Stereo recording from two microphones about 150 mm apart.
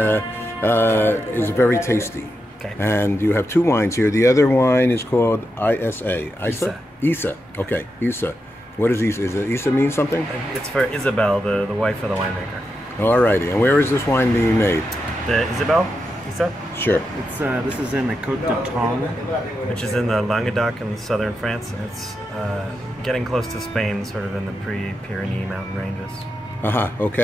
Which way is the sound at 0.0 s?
15° left (ahead or behind).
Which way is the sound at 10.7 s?
5° left (ahead or behind).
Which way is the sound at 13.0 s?
15° left (ahead or behind).